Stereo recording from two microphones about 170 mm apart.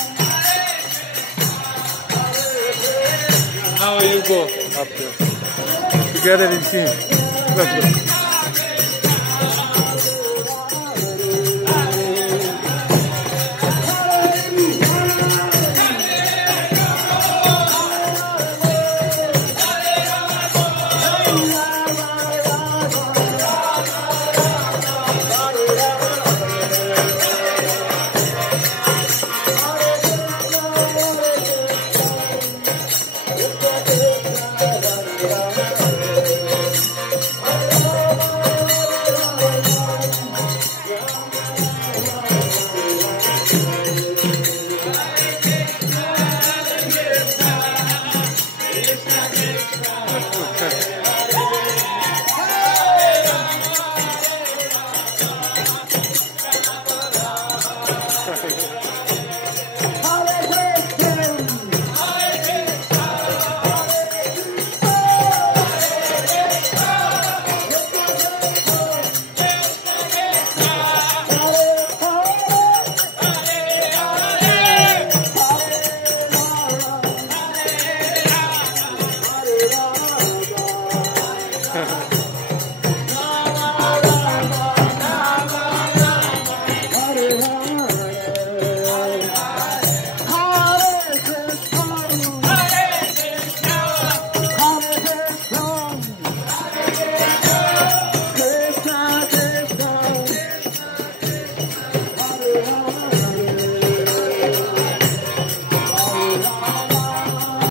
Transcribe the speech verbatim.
Now you go up there. Together in team. Let's go.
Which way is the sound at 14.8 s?
60° left (ahead or behind).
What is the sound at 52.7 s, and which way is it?
Music, 35° left (ahead or behind).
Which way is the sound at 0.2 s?
50° left (ahead or behind).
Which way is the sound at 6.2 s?
15° left (ahead or behind).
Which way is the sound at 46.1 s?
65° left (ahead or behind).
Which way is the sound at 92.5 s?
Centre (ahead or behind).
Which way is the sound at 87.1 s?
55° left (ahead or behind).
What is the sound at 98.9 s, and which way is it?
Music, 70° left (ahead or behind).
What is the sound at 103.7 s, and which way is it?
Music, 65° left (ahead or behind).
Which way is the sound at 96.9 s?
60° left (ahead or behind).